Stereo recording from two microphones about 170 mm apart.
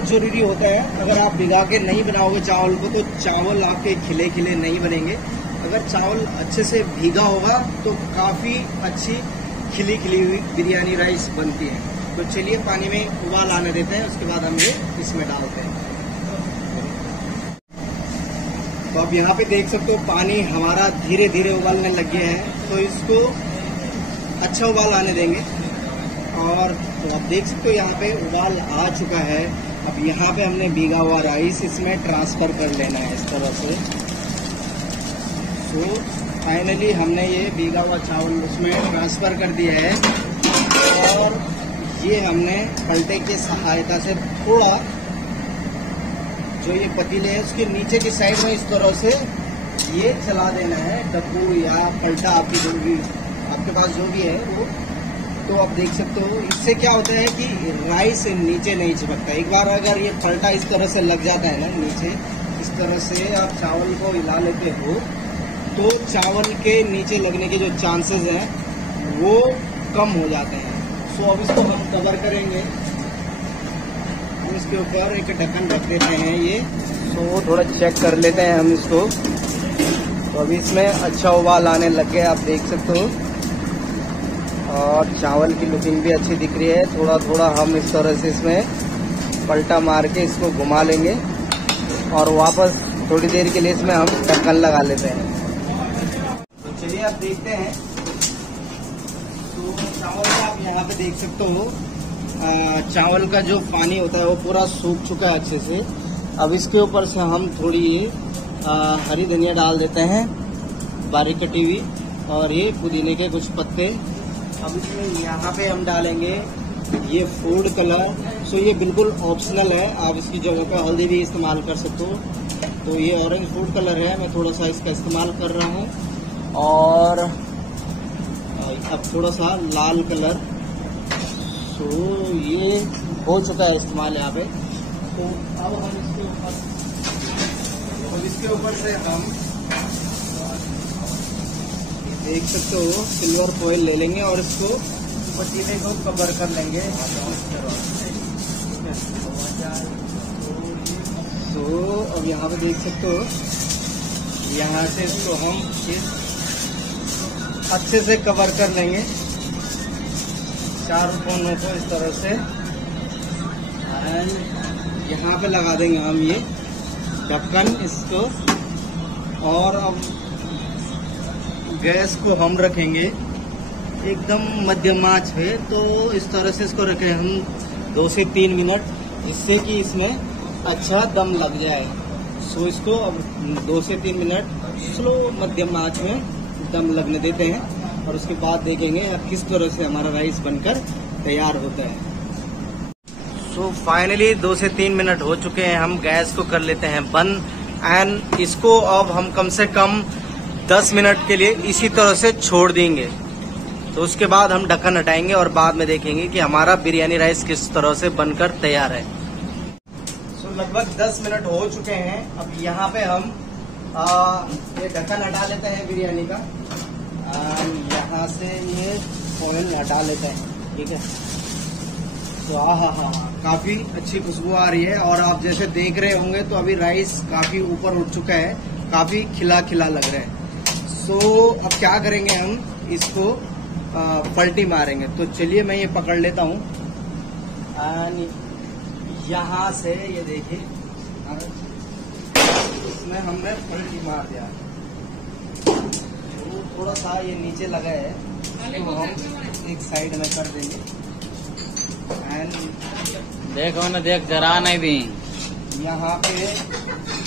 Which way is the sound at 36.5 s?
55° left (ahead or behind).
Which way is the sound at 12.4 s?
55° left (ahead or behind).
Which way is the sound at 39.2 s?
60° left (ahead or behind).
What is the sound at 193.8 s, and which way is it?
A man's voice, centre (ahead or behind).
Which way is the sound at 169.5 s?
40° left (ahead or behind).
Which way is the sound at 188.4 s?
35° left (ahead or behind).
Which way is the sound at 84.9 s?
5° left (ahead or behind).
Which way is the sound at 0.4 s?
50° left (ahead or behind).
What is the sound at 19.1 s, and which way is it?
Speech, 50° left (ahead or behind).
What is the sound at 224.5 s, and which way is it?
A man's voice, 60° left (ahead or behind).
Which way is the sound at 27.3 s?
50° left (ahead or behind).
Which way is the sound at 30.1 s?
50° left (ahead or behind).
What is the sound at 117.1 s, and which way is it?
Speech, 40° left (ahead or behind).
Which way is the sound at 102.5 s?
50° left (ahead or behind).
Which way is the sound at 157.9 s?
50° left (ahead or behind).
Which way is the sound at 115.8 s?
35° left (ahead or behind).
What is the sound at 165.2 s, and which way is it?
Speech, 50° left (ahead or behind).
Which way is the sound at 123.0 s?
40° left (ahead or behind).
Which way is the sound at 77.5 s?
5° right (ahead or behind).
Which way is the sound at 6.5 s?
55° left (ahead or behind).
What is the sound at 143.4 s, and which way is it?
Speech, 35° left (ahead or behind).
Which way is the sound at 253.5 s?
10° left (ahead or behind).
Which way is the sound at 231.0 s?
60° left (ahead or behind).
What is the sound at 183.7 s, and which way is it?
Speech, 35° left (ahead or behind).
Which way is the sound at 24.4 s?
50° left (ahead or behind).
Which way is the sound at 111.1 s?
35° left (ahead or behind).